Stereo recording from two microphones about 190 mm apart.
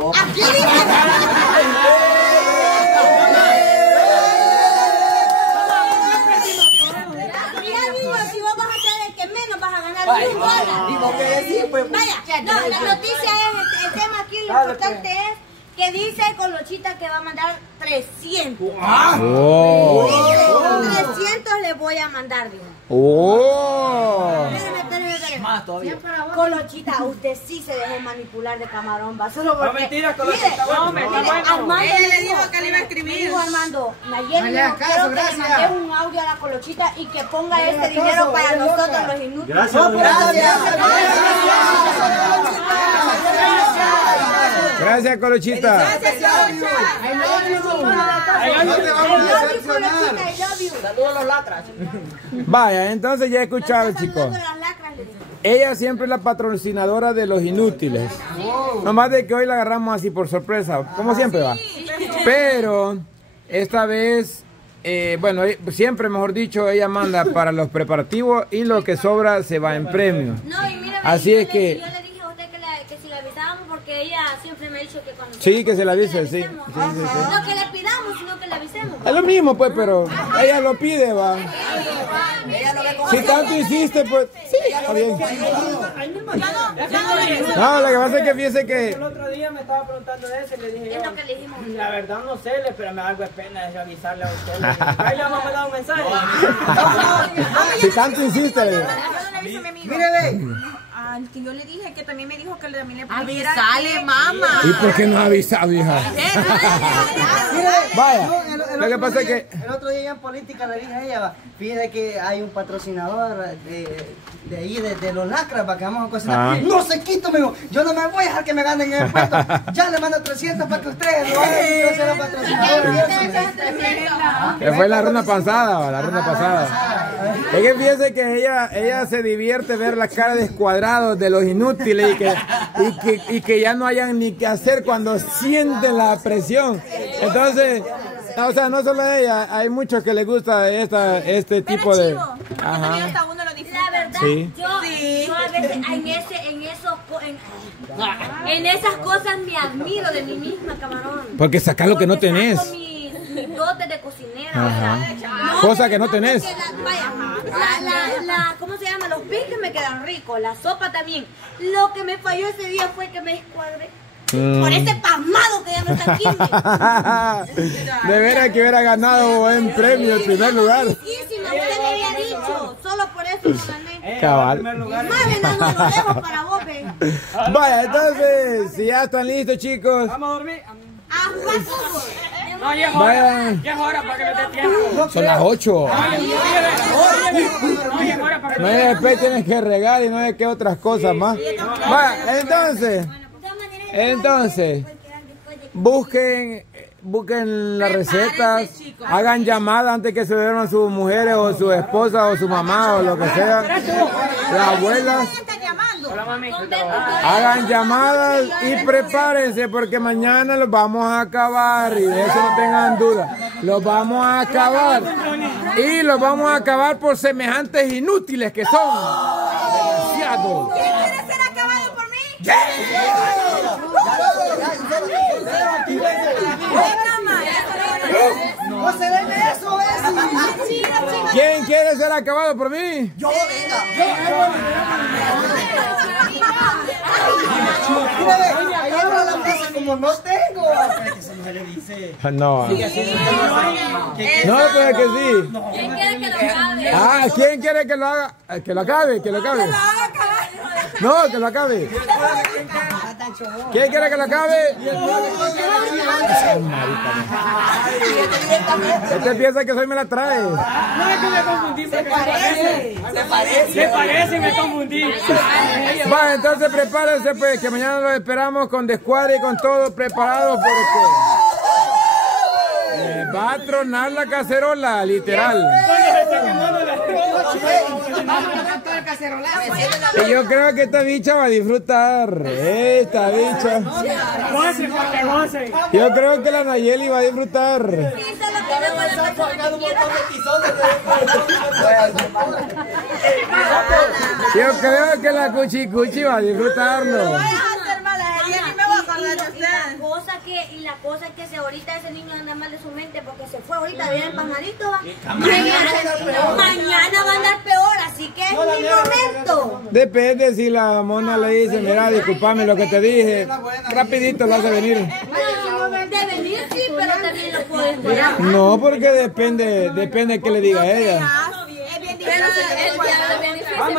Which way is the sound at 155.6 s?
40° left (ahead or behind).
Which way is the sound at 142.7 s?
25° right (ahead or behind).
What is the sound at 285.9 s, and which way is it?
A man's voice, 35° left (ahead or behind).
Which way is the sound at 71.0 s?
25° left (ahead or behind).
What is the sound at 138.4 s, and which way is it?
Speech, 25° left (ahead or behind).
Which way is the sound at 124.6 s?
Centre (ahead or behind).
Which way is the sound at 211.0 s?
5° right (ahead or behind).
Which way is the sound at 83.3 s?
30° left (ahead or behind).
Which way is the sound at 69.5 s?
5° right (ahead or behind).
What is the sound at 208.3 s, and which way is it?
Speech, 15° left (ahead or behind).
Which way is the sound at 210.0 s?
25° left (ahead or behind).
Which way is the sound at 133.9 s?
15° left (ahead or behind).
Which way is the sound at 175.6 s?
25° left (ahead or behind).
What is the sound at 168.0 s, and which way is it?
Speech, 35° left (ahead or behind).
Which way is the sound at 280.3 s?
45° left (ahead or behind).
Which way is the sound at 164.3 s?
30° left (ahead or behind).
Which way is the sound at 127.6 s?
15° left (ahead or behind).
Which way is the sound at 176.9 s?
20° left (ahead or behind).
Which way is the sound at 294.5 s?
10° right (ahead or behind).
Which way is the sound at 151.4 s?
40° left (ahead or behind).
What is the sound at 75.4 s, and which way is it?
Speech, 25° left (ahead or behind).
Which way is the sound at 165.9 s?
30° left (ahead or behind).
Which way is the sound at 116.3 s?
5° left (ahead or behind).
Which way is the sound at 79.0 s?
25° left (ahead or behind).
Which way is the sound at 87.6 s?
15° left (ahead or behind).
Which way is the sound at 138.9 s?
20° left (ahead or behind).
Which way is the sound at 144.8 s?
65° right (ahead or behind).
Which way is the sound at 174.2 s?
25° left (ahead or behind).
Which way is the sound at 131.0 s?
15° right (ahead or behind).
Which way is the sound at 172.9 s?
Centre (ahead or behind).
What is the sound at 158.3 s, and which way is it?
Speech, centre (ahead or behind).